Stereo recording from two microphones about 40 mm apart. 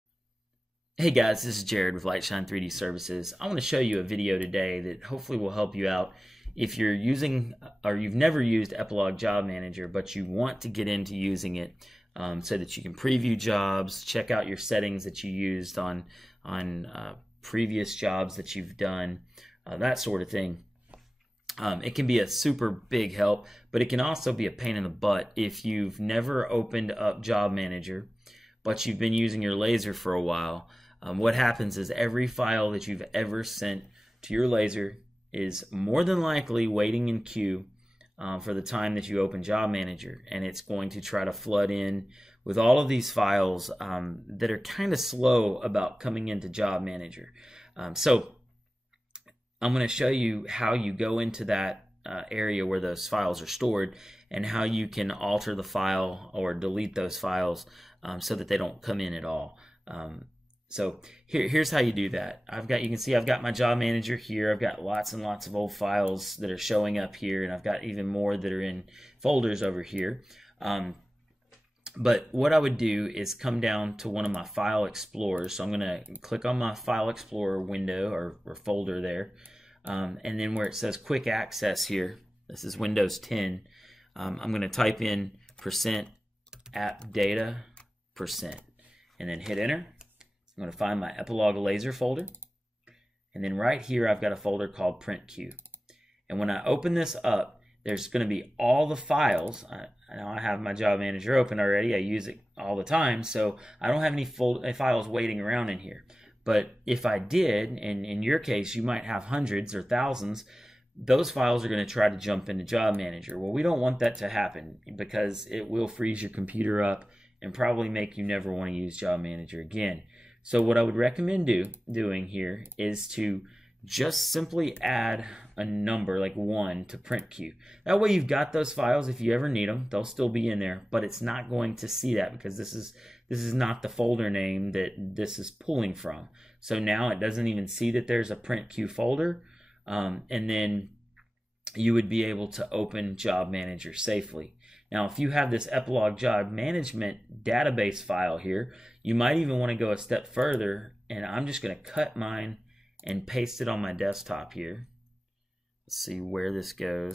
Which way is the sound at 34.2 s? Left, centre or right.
Centre.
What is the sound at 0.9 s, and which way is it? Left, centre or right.
Speech, centre.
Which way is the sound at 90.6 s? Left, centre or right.
Centre.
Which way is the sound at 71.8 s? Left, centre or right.
Centre.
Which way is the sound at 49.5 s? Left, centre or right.
Centre.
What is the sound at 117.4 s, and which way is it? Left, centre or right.
Speech, centre.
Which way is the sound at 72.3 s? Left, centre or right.
Centre.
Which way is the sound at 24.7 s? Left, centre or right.
Centre.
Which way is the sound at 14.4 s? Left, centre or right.
Centre.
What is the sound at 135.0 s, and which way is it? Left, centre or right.
Speech, centre.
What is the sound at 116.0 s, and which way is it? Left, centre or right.
Speech, right.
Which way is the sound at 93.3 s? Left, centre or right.
Centre.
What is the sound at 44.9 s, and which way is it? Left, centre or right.
Speech, centre.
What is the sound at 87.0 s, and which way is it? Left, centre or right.
Speech, centre.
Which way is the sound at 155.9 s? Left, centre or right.
Centre.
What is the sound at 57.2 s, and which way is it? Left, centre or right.
Speech, centre.